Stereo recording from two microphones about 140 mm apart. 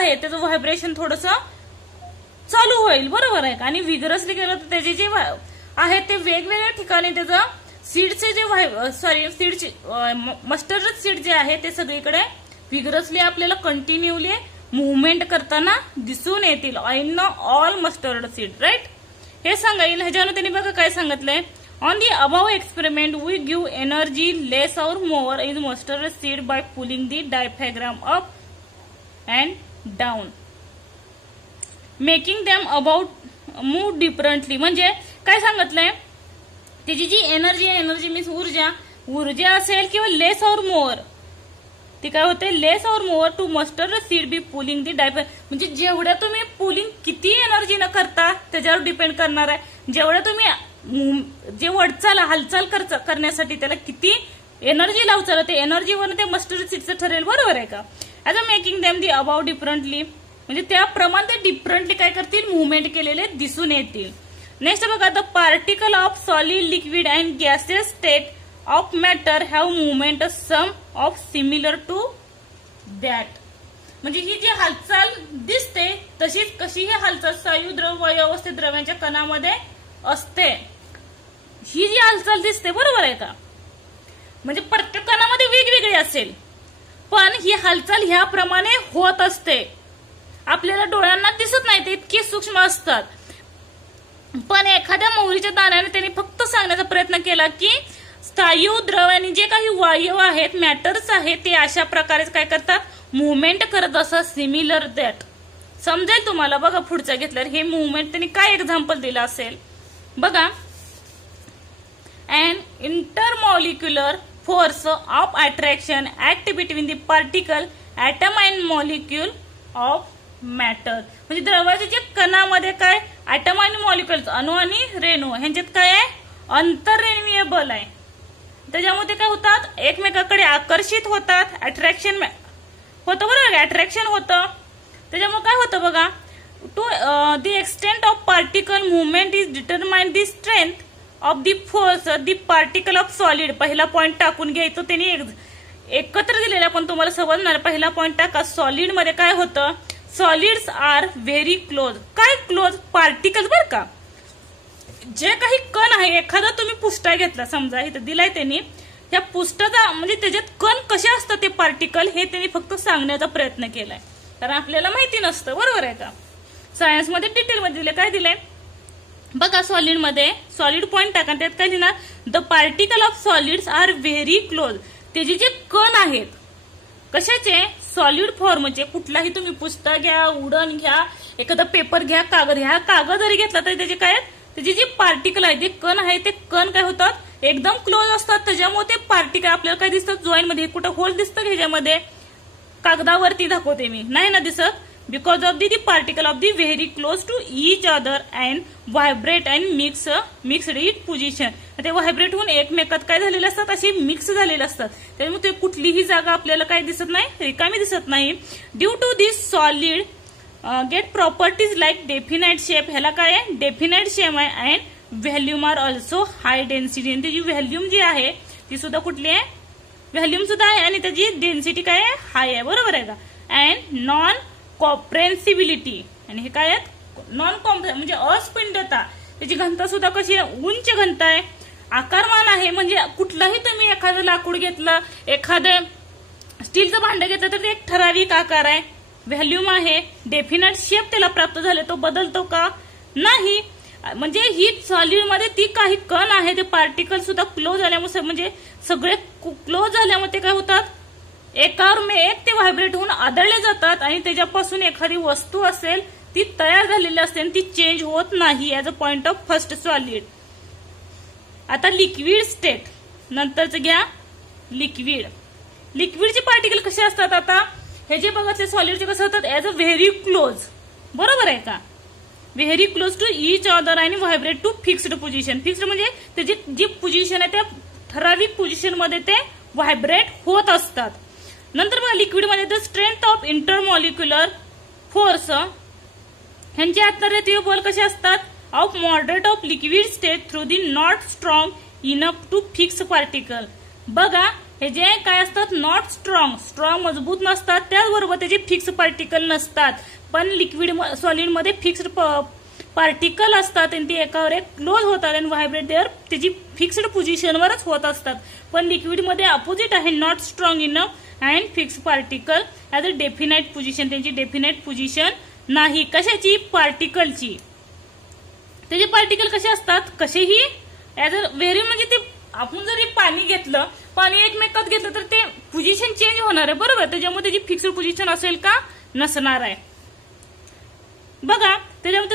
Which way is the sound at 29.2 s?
10° left (ahead or behind).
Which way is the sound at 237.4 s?
10° left (ahead or behind).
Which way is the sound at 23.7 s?
5° left (ahead or behind).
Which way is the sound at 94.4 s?
Centre (ahead or behind).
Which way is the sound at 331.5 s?
5° left (ahead or behind).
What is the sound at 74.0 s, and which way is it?
A woman's voice, 25° left (ahead or behind).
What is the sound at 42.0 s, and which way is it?
A woman's voice, 5° left (ahead or behind).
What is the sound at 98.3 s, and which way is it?
A woman's voice, centre (ahead or behind).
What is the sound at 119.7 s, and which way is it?
A woman's voice, 15° left (ahead or behind).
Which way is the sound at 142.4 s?
Centre (ahead or behind).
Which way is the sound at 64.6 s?
5° left (ahead or behind).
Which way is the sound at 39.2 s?
10° left (ahead or behind).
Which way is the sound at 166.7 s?
5° left (ahead or behind).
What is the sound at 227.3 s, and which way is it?
A woman's voice, 30° left (ahead or behind).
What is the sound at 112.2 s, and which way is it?
A woman's voice, 5° left (ahead or behind).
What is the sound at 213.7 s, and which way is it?
A woman's voice, 5° left (ahead or behind).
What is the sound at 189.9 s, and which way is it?
A woman's voice, 15° left (ahead or behind).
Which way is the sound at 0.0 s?
15° left (ahead or behind).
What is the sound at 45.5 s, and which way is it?
A woman's voice, 25° left (ahead or behind).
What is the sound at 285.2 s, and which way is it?
A woman's voice, 10° left (ahead or behind).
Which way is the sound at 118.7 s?
Centre (ahead or behind).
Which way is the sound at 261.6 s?
5° left (ahead or behind).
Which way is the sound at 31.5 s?
10° left (ahead or behind).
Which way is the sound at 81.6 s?
15° left (ahead or behind).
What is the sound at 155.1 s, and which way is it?
A woman's voice, centre (ahead or behind).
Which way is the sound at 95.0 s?
5° left (ahead or behind).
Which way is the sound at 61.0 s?
25° left (ahead or behind).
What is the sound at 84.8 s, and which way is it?
A woman's voice, 5° left (ahead or behind).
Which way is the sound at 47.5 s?
15° left (ahead or behind).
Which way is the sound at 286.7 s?
10° left (ahead or behind).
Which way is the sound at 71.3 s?
10° left (ahead or behind).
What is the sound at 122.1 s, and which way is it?
A woman's voice, centre (ahead or behind).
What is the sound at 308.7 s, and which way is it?
A woman's voice, 10° left (ahead or behind).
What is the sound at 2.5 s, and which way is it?
A woman's voice, 15° left (ahead or behind).